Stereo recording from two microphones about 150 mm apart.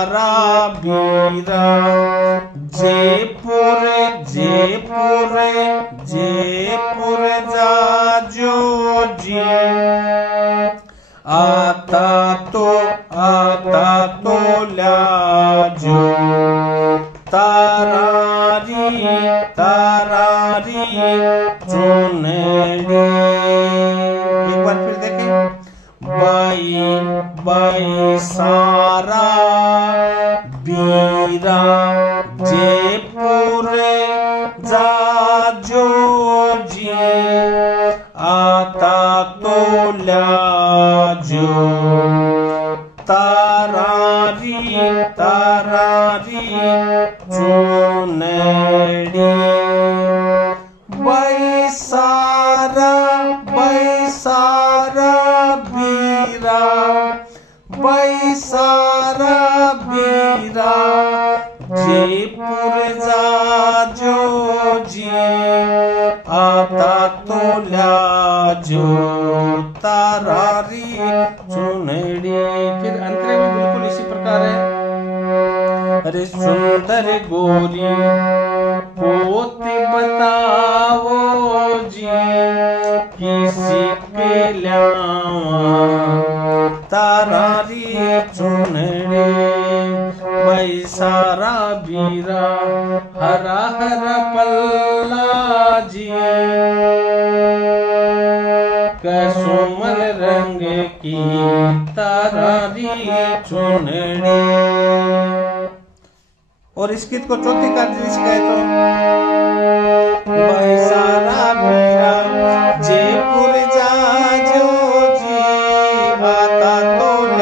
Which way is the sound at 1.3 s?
20° left (ahead or behind).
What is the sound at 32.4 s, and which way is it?
Music, 20° left (ahead or behind).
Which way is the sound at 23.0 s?
20° left (ahead or behind).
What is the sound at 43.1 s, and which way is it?
Mantra, 25° left (ahead or behind).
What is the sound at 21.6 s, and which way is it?
Music, 20° left (ahead or behind).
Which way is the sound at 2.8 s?
20° left (ahead or behind).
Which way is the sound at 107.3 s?
20° left (ahead or behind).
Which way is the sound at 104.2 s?
20° left (ahead or behind).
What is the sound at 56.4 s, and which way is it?
Mantra, 20° left (ahead or behind).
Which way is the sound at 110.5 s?
25° left (ahead or behind).